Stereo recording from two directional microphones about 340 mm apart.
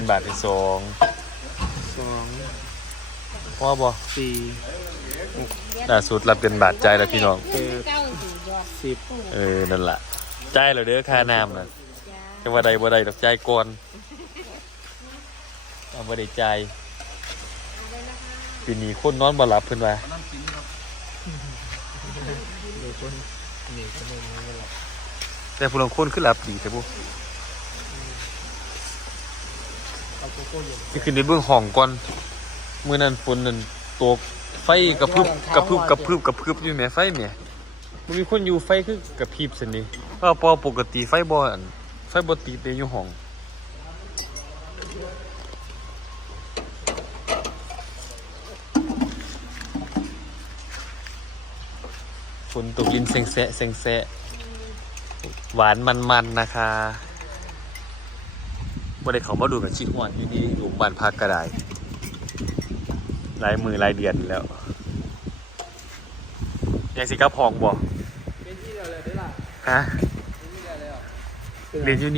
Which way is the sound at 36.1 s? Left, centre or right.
Centre.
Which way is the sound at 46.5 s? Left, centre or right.
Left.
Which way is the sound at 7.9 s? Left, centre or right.
Left.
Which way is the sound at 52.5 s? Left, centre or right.
Centre.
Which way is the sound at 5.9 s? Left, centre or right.
Centre.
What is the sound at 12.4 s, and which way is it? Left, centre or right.
Speech, centre.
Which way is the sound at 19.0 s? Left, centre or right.
Centre.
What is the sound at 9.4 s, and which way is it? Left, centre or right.
Speech, centre.